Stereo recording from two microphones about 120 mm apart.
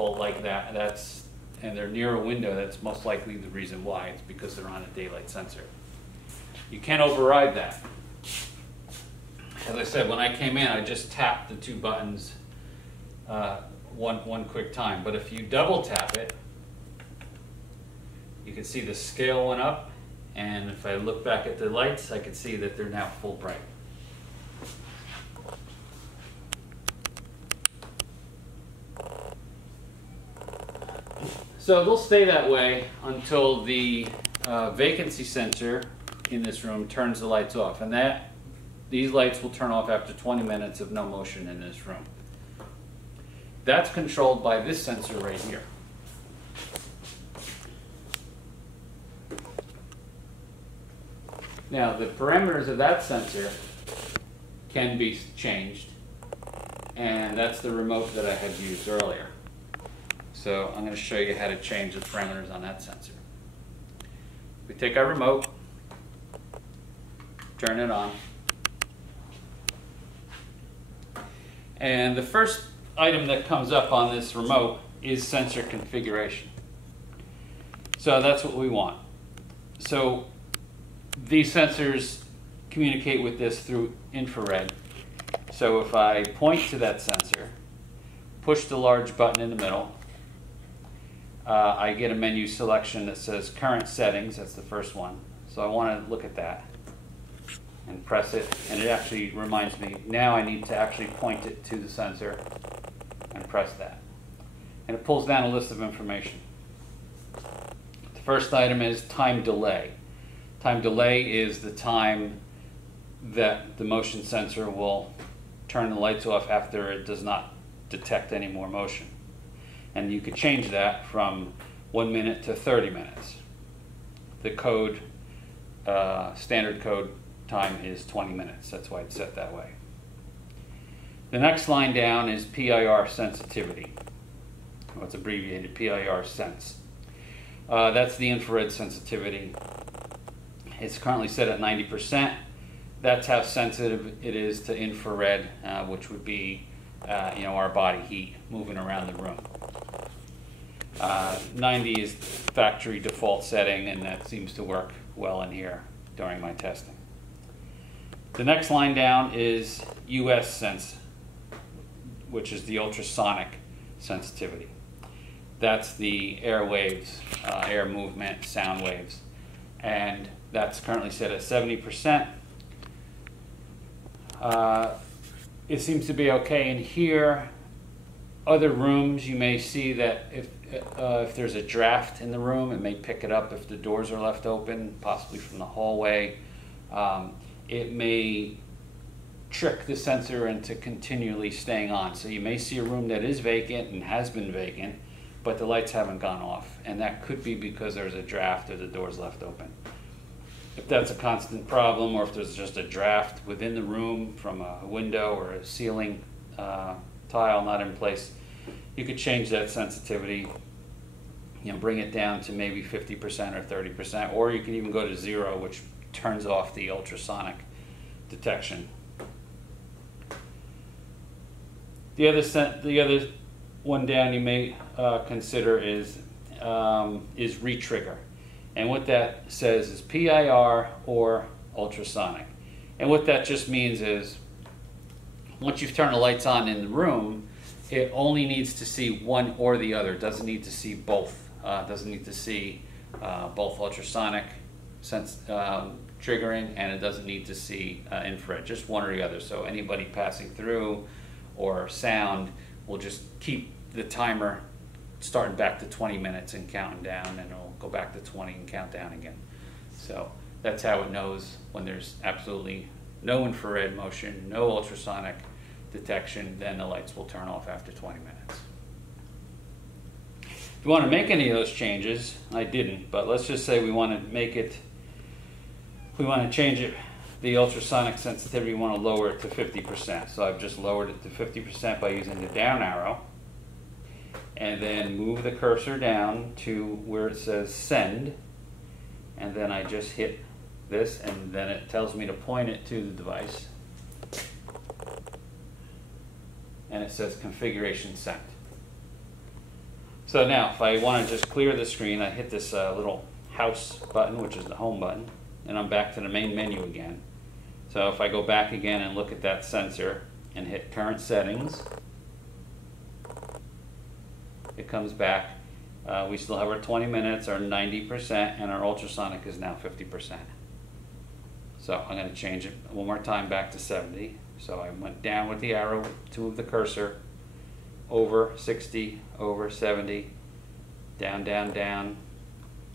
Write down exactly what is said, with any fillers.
like that, that's, and they're near a window, that's most likely the reason why. It's because they're on a daylight sensor. You can't override that. As I said, when I came in, I just tapped the two buttons uh, one, one quick time. But if you double tap it, you can see the scale went up. And if I look back at the lights, I can see that they're now full bright. So they'll stay that way until the uh, vacancy sensor in this room turns the lights off. And that these lights will turn off after twenty minutes of no motion in this room. That's controlled by this sensor right here. Now, the parameters of that sensor can be changed, and that's the remote that I had used earlier. So I'm going to show you how to change the parameters on that sensor. We take our remote, turn it on, and the first item that comes up on this remote is sensor configuration. So that's what we want. So these sensors communicate with this through infrared. So if I point to that sensor, push the large button in the middle, uh, I get a menu selection that says current settings. That's the first one. So I want to look at that and press it, and it actually reminds me, now I need to actually point it to the sensor and press that. And it pulls down a list of information. The first item is time delay. Time delay is the time that the motion sensor will turn the lights off after it does not detect any more motion. And you could change that from one minute to thirty minutes. The code, uh, standard code time is twenty minutes. That's why it's set that way. The next line down is P I R sensitivity. Well, it's abbreviated P I R sense. Uh, that's the infrared sensitivity. It's currently set at ninety percent. That's how sensitive it is to infrared, uh, which would be uh, you know, our body heat moving around the room. Uh, ninety is factory default setting, and that seems to work well in here during my testing. The next line down is U S sense, which is the ultrasonic sensitivity. That's the air waves, uh, air movement, sound waves, and that's currently set at seventy percent. Uh, it seems to be okay in here. Other rooms, you may see that if, uh, if there's a draft in the room, it may pick it up if the doors are left open, possibly from the hallway. Um, it may trick the sensor into continually staying on. So you may see a room that is vacant and has been vacant, but the lights haven't gone off. And that could be because there's a draft or the door's left open. If that's a constant problem, or if there's just a draft within the room from a window or a ceiling uh, tile not in place, you could change that sensitivity, you know, bring it down to maybe fifty percent or thirty percent, or you can even go to zero, which turns off the ultrasonic detection. The other, the other one down you may uh, consider is, um, is retrigger. And what that says is P I R or ultrasonic. And what that just means is, once you've turned the lights on in the room, it only needs to see one or the other. It doesn't need to see both. Uh, doesn't need to see uh, both ultrasonic sense um, triggering, and it doesn't need to see uh, infrared, just one or the other. So anybody passing through or sound will just keep the timer starting back to twenty minutes and counting down, and it'll go back to twenty and count down again. So that's how it knows when there's absolutely no infrared motion, no ultrasonic detection, then the lights will turn off after twenty minutes. If you want to make any of those changes, I didn't, but let's just say we want to make it, we want to change it, the ultrasonic sensitivity, we want to lower it to fifty percent. So I've just lowered it to fifty percent by using the down arrow, and then move the cursor down to where it says send, and then I just hit this, and then it tells me to point it to the device, and it says configuration sent. So now if I want to just clear the screen, I hit this uh, little house button, which is the home button, and I'm back to the main menu again. So if I go back again and look at that sensor and hit current settings, it comes back. Uh, we still have our twenty minutes, our ninety percent, and our ultrasonic is now fifty percent. So I'm going to change it one more time back to seventy. So I went down with the arrow to move the cursor, over sixty, over seventy, down, down, down,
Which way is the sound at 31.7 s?
40° left (ahead or behind).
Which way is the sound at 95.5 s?
5° left (ahead or behind).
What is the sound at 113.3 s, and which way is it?
Speech, 10° left (ahead or behind).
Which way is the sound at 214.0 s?
Centre (ahead or behind).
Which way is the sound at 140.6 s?
10° left (ahead or behind).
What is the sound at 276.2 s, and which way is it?
Speech, 10° left (ahead or behind).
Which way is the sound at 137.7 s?
10° left (ahead or behind).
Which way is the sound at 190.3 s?
5° left (ahead or behind).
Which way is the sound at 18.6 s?
Centre (ahead or behind).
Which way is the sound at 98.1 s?
10° left (ahead or behind).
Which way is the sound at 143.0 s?
10° left (ahead or behind).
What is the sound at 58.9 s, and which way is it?
Speech, 35° left (ahead or behind).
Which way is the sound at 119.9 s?
10° left (ahead or behind).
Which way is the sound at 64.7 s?
5° right (ahead or behind).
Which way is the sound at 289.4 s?
10° left (ahead or behind).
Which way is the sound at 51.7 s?
35° left (ahead or behind).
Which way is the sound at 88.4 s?
5° left (ahead or behind).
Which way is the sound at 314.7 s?
5° left (ahead or behind).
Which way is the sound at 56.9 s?
45° left (ahead or behind).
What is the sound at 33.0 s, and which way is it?
Speech, 15° left (ahead or behind).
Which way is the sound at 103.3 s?
15° left (ahead or behind).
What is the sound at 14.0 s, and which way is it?
Speech, centre (ahead or behind).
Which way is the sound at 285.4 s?
10° left (ahead or behind).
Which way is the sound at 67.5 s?
5° right (ahead or behind).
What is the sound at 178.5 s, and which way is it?
Speech, centre (ahead or behind).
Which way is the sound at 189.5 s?
Centre (ahead or behind).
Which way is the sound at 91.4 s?
5° left (ahead or behind).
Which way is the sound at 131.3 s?
10° left (ahead or behind).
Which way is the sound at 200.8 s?
5° left (ahead or behind).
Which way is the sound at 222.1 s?
Centre (ahead or behind).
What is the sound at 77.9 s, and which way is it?
Speech, 5° left (ahead or behind).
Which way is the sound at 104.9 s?
15° left (ahead or behind).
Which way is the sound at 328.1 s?
5° left (ahead or behind).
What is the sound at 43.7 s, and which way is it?
Speech, 5° right (ahead or behind).